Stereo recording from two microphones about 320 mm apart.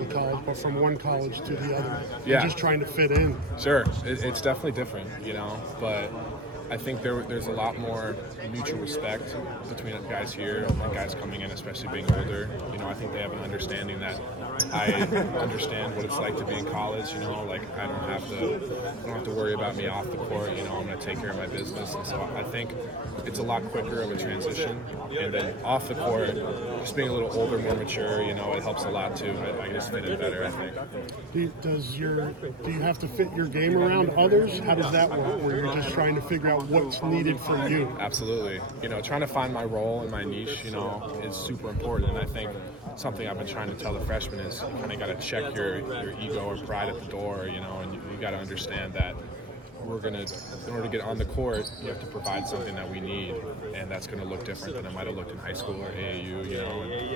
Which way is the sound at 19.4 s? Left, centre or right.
Centre.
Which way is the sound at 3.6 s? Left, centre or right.
Centre.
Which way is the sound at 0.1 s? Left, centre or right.
Right.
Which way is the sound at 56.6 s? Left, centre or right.
Right.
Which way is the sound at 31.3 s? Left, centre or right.
Right.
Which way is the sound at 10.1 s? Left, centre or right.
Centre.